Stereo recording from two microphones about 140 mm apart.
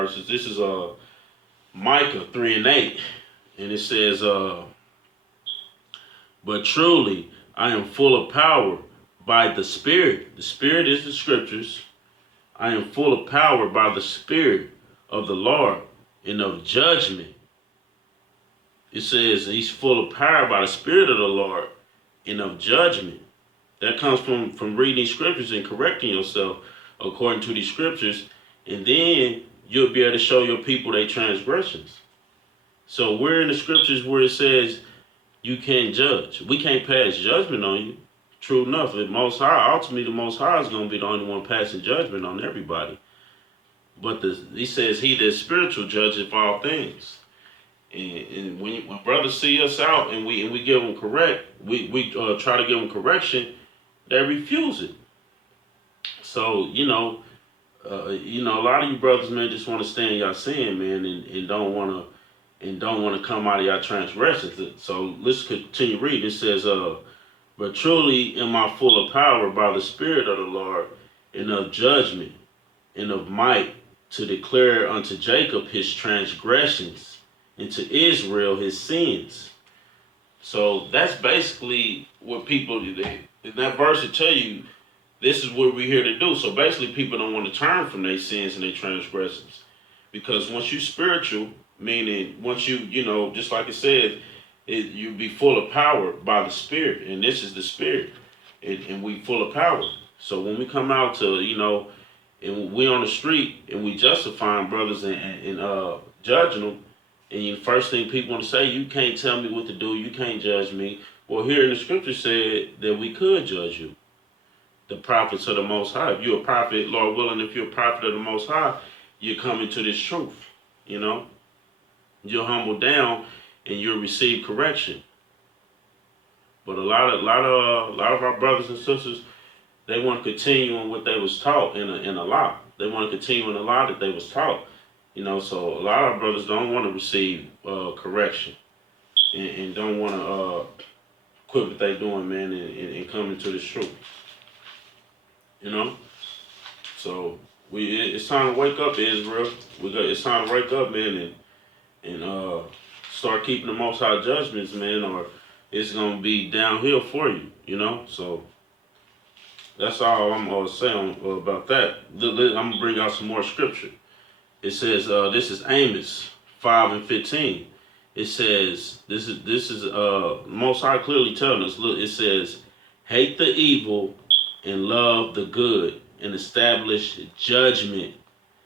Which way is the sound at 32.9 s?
15° left (ahead or behind).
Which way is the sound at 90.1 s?
10° left (ahead or behind).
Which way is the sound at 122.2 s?
15° left (ahead or behind).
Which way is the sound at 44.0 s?
25° left (ahead or behind).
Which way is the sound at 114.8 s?
15° left (ahead or behind).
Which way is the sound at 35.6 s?
20° left (ahead or behind).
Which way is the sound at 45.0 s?
15° left (ahead or behind).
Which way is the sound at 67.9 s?
15° left (ahead or behind).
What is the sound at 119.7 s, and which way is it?
Speech, 15° left (ahead or behind).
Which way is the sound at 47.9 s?
10° left (ahead or behind).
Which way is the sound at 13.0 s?
20° left (ahead or behind).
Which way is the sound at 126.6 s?
15° left (ahead or behind).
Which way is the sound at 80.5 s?
15° left (ahead or behind).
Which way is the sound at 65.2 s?
20° left (ahead or behind).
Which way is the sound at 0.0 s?
10° left (ahead or behind).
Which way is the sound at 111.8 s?
15° left (ahead or behind).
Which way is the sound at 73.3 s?
20° left (ahead or behind).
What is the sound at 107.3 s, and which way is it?
Speech, 15° left (ahead or behind).